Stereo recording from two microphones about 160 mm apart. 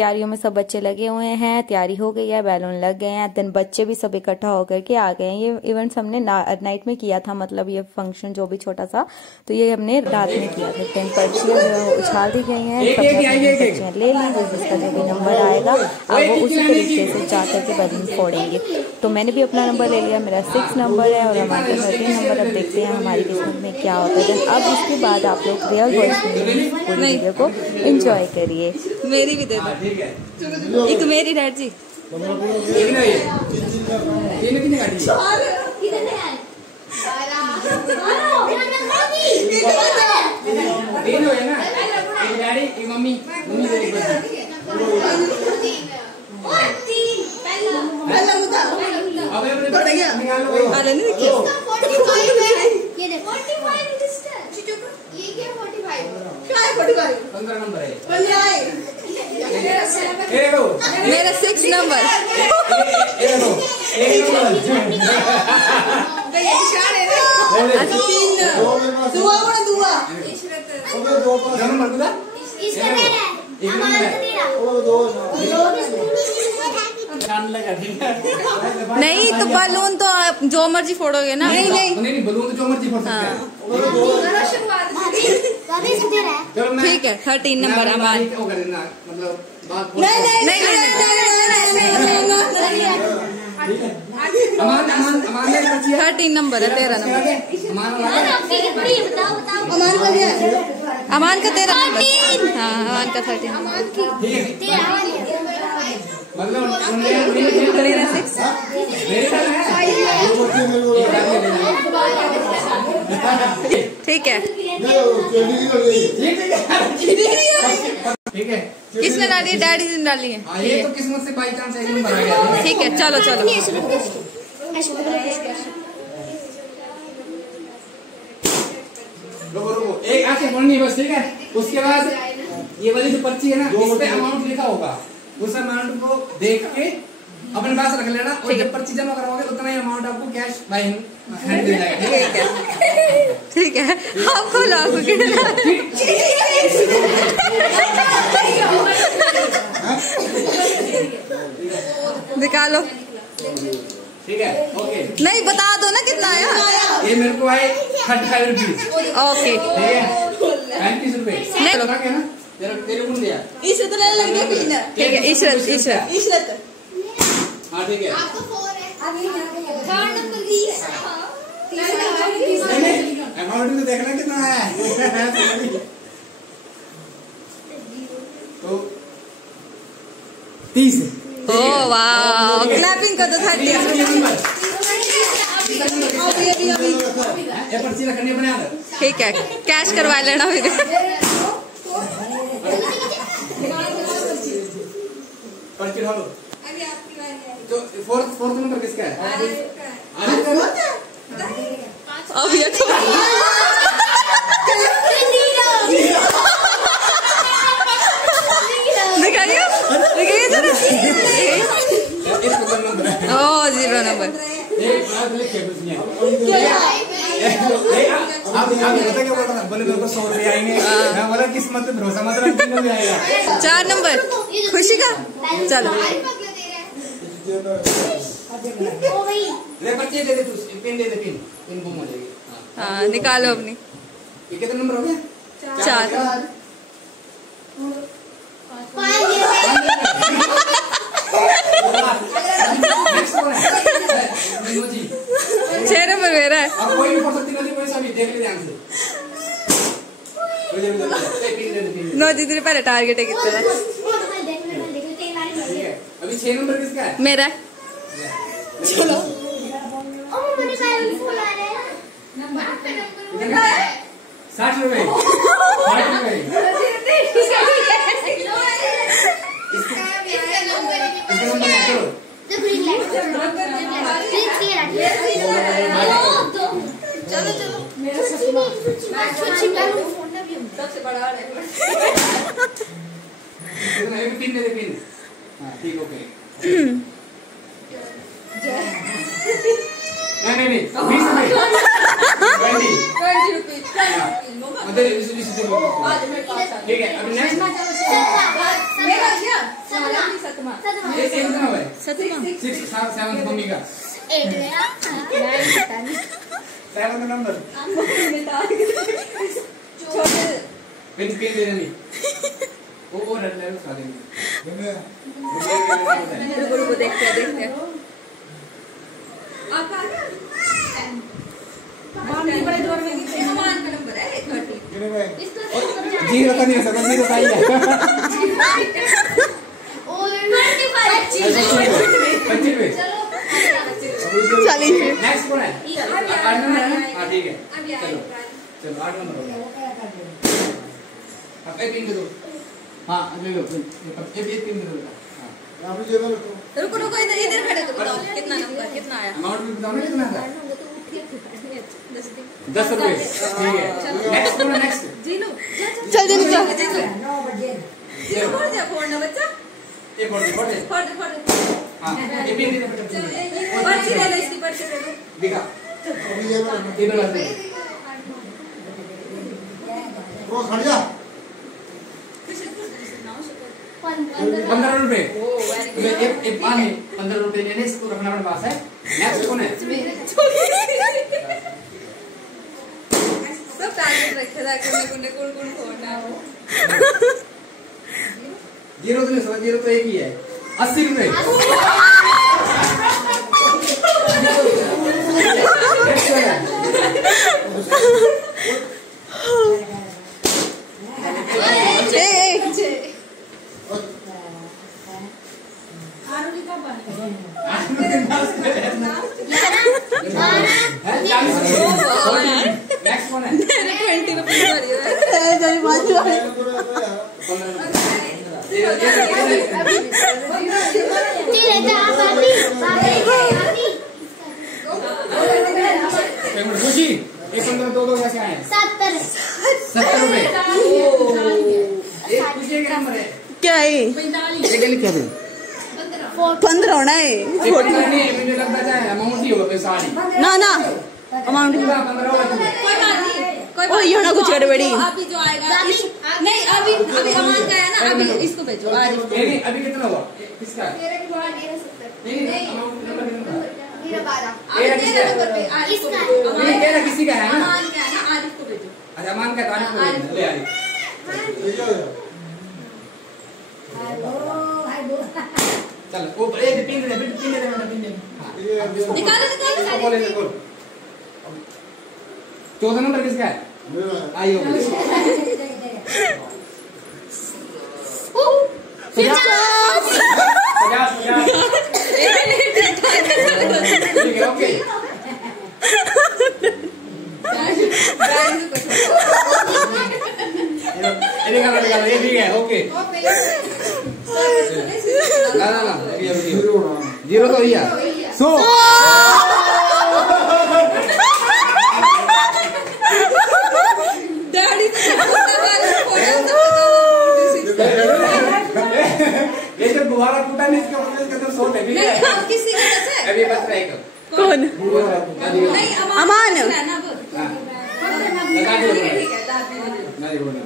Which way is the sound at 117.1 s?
35° right (ahead or behind).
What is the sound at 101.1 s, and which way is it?
A woman's voice, centre (ahead or behind).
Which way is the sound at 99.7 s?
65° right (ahead or behind).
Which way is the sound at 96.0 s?
35° right (ahead or behind).